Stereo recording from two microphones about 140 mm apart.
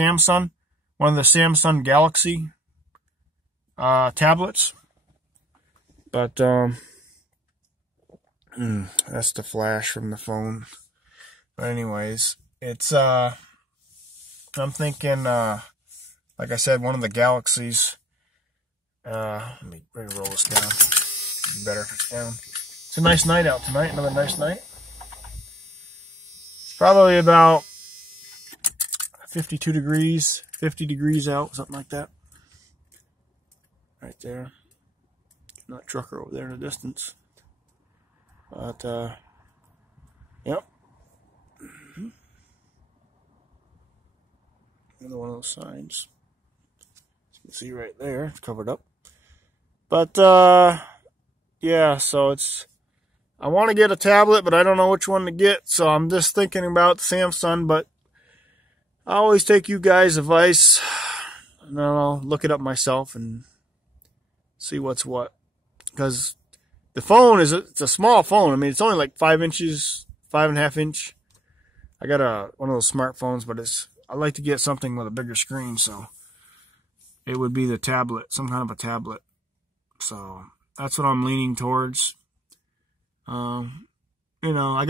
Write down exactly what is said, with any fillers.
Samsung, one of the Samsung Galaxy uh, tablets. But um, mm, that's the flash from the phone. But anyways, it's uh, I'm thinking, uh, like I said, one of the Galaxies. Uh, let me bring roll this down. It'd be better if it's down. It's a nice night out tonight. Another nice night. It's probably about fifty-two degrees, fifty degrees out, something like that. Right there. Not trucker over there in the distance. But, uh, yep. Mm-hmm. Another one of those signs. You can see right there, it's covered up. But, uh, yeah, so it's, I want to get a tablet, but I don't know which one to get. So I'm just thinking about Samsung, but I always take you guys' advice, and then I'll look it up myself and see what's what. Because the phone is a, it's a small phone. I mean, it's only like five inches, five and a half inch. I got a one of those smartphones, but it's I like to get something with a bigger screen, so it would be the tablet, some kind of a tablet. So that's what I'm leaning towards. Um, you know, I got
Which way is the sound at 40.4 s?
15° right (ahead or behind).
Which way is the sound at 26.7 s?
5° right (ahead or behind).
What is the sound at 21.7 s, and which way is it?
Speech, centre (ahead or behind).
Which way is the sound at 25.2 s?
Centre (ahead or behind).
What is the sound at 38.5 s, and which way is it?
Speech, 20° right (ahead or behind).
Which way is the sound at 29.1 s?
15° right (ahead or behind).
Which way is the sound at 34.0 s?
15° right (ahead or behind).